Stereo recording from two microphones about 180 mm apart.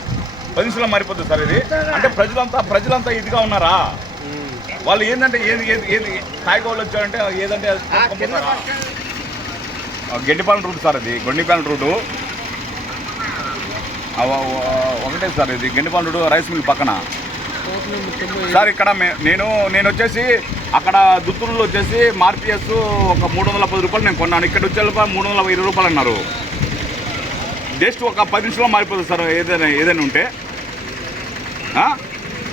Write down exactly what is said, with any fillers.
పది నిమిషాలు మారిపోతుంది సార్ ఇది. అంటే ప్రజలంతా ప్రజలంతా ఇదిగా ఉన్నారా? వాళ్ళు ఏంటంటే ఏది ఏది ఏది కాయగూరలు వచ్చారంటే ఏదంటే గడ్డిపాలెం రూట్ సార్, అది గొండిపాలెం రూటు ఒకటే సార్. ఇది గండిపాలెం రూటు రైస్ మిల్ పక్కన సార్. ఇక్కడ నేను నేను వచ్చేసి అక్కడ దుత్తూరులో వచ్చేసి మార్పిఎస్ ఒక మూడు వందల పది రూపాయలు నేను కొన్నాను. ఇక్కడ వచ్చే మూడు వందల ఇరవై రూపాయలు అన్నారు. జస్ట్ ఒక పది నిమిషంలో మారిపోతుంది సార్ ఏదైనా ఏదైనా ఉంటే.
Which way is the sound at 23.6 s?
10° left (ahead or behind).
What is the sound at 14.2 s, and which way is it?
A man's voice, centre (ahead or behind).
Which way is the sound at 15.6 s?
10° left (ahead or behind).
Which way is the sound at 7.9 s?
65° right (ahead or behind).